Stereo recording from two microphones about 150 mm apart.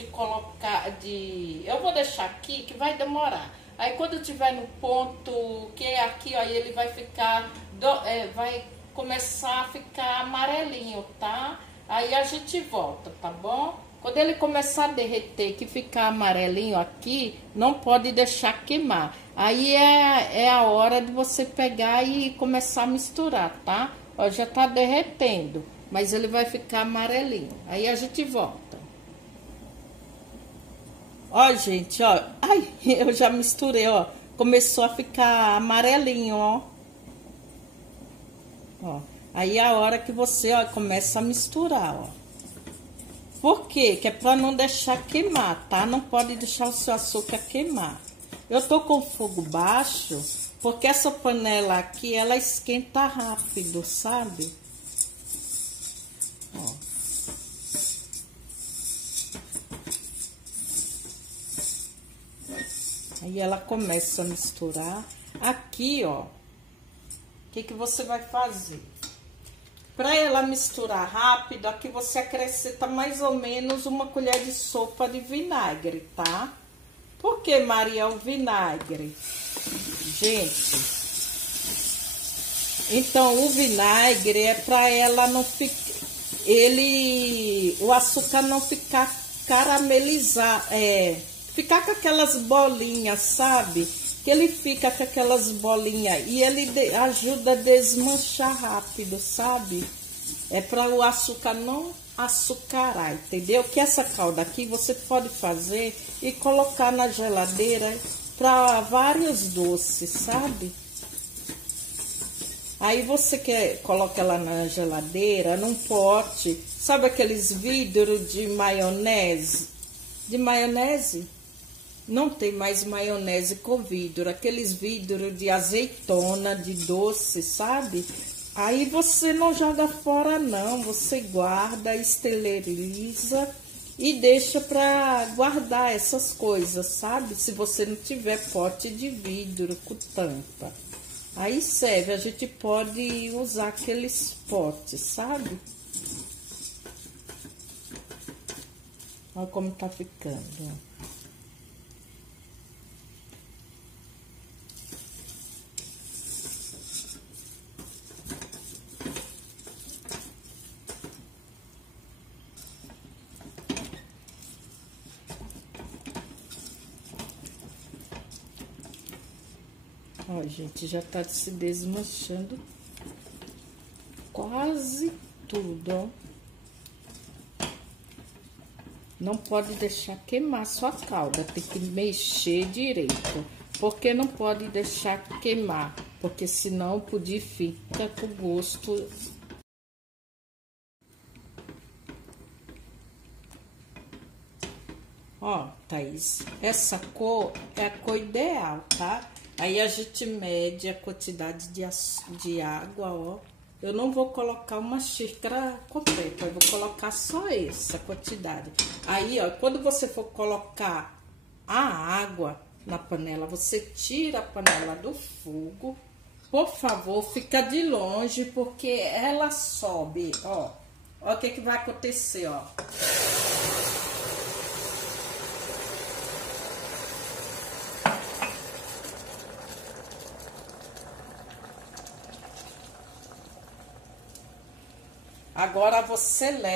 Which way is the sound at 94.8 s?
40° right (ahead or behind).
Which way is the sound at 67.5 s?
25° right (ahead or behind).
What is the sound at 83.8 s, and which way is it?
A woman's voice, 45° right (ahead or behind).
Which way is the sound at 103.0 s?
40° right (ahead or behind).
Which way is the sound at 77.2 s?
35° right (ahead or behind).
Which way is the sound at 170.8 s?
50° right (ahead or behind).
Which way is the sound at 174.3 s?
45° right (ahead or behind).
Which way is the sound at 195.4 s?
40° right (ahead or behind).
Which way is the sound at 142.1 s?
45° right (ahead or behind).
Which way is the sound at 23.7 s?
40° right (ahead or behind).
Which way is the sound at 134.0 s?
45° right (ahead or behind).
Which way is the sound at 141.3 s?
45° right (ahead or behind).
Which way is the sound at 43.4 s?
40° right (ahead or behind).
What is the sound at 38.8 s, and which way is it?
A man's voice, 45° right (ahead or behind).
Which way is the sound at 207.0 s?
35° right (ahead or behind).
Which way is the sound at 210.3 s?
50° right (ahead or behind).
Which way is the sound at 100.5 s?
40° right (ahead or behind).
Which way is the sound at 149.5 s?
35° right (ahead or behind).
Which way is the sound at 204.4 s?
40° right (ahead or behind).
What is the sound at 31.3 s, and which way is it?
A man's voice, 45° right (ahead or behind).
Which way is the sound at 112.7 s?
40° right (ahead or behind).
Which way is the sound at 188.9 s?
40° right (ahead or behind).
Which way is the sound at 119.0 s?
45° right (ahead or behind).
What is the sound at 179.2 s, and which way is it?
Speech, 50° right (ahead or behind).